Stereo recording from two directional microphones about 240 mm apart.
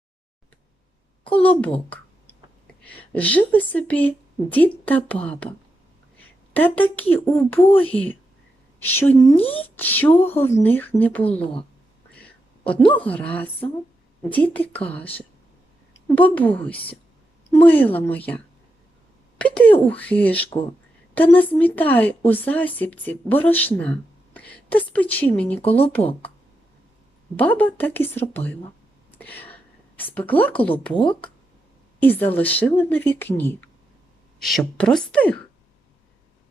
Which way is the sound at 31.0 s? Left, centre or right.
Left.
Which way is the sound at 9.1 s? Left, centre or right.
Left.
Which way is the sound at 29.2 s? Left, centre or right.
Centre.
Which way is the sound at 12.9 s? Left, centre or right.
Centre.